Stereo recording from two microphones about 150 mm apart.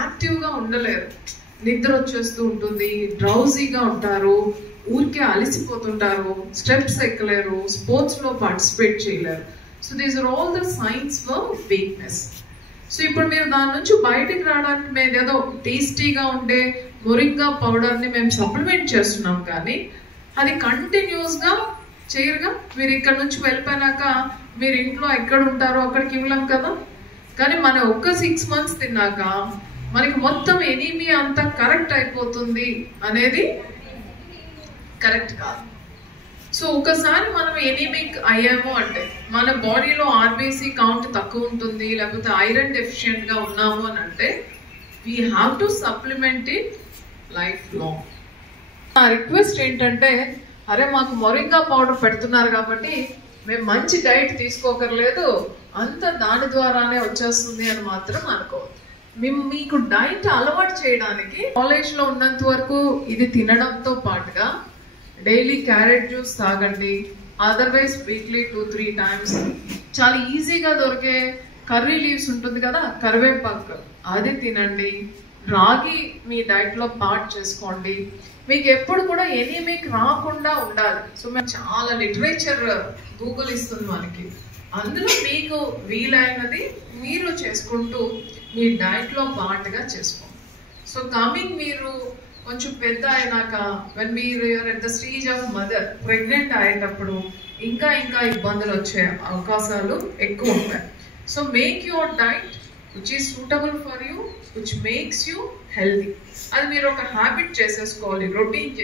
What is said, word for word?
యాక్టివ్గా ఉండలేరు, నిద్ర వచ్చేస్తూ ఉంటుంది, డ్రౌజీగా ఉంటారు, ఊరికే అలసిపోతుంటారు, స్టెప్స్ ఎక్కలేరు, స్పోర్ట్స్లో పార్టిసిపేట్ చేయలేరు. So these are all the science for weakness. So ఇప్పుడు మీరు దాని నుంచి బయటికి రావడానికి మేము ఏదో టేస్టీగా ఉండే మొరింగా పౌడర్ని మేము సప్లిమెంట్ చేస్తున్నాం, కానీ అది కంటిన్యూస్గా చేయరుగా. మీరు ఇక్కడ నుంచి వెళ్ళిపోయినాక మీరు ఇంట్లో ఎక్కడ ఉంటారో అక్కడికి ఇవ్వలేం కదా. కానీ మనం ఒక్క సిక్స్ మంత్స్ తిన్నాక మనకి మొత్తం ఎనీమియా అంతా కరెక్ట్ అయిపోతుంది అనేది కరెక్ట్ కాదు. సో ఒకసారి మనం ఎనీమిక్ అయ్యాము అంటే మన బాడీలో ఆర్బీసీ కౌంట్ తక్కువ ఉంటుంది, లేకపోతే ఐరన్ డెఫిషియెంట్ గా ఉన్నాము అని అంటే we have to supplement it life long. నా రిక్వెస్ట్ ఏంటంటే, అరే మాకు మొరింగా పౌడర్ పెడుతున్నారు కాబట్టి మేము మంచి డైట్ తీసుకోకర్లేదు, అంత దాని ద్వారానే వచ్చేస్తుంది అని మాత్రం అనుకోవద్దు. మేము మీకు డైట్ అలవాటు చేయడానికి కాలేజ్లో ఉన్నంత వరకు ఇది తినడంతో పాటుగా డైలీ క్యారెట్ జ్యూస్ తాగండి, otherwise weekly two three times చాలా ఈజీగా దొరికే కర్రీ లీవ్స్ ఉంటుంది కదా, కరివేపాకు, అది తినండి. రాగి మీ డైట్లో పార్ట్ చేసుకోండి. మీకు ఎప్పుడు కూడా ఎనీమిక్ రాకుండా ఉండాలి. సో మేము చాలా లిటరేచర్ గూగుల్ ఇస్తుంది మనకి, అందులో మీకు వీలైనది మీరు చేసుకుంటూ మీ డైట్లో పార్ట్గా చేసుకోండి. సో కమింగ్ మీరు కొంచెం పెద్ద అయినాక, వెన్ మీరు at the stage of mother, pregnant అయ్యేటప్పుడు ఇంకా ఇంకా ఇబ్బందులు వచ్చే అవకాశాలు ఎక్కువ ఉంటాయి. So make your diet which is suitable for you, which makes you healthy. అది మీరు ఒక హ్యాబిట్ చేసేసుకోవాలి, రొటీన్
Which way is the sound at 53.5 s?
25° left (ahead or behind).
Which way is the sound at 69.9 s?
20° left (ahead or behind).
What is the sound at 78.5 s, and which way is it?
A woman's voice, 20° left (ahead or behind).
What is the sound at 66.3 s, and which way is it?
A woman's voice, 30° left (ahead or behind).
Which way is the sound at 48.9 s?
30° left (ahead or behind).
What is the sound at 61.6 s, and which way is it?
A woman's voice, 25° left (ahead or behind).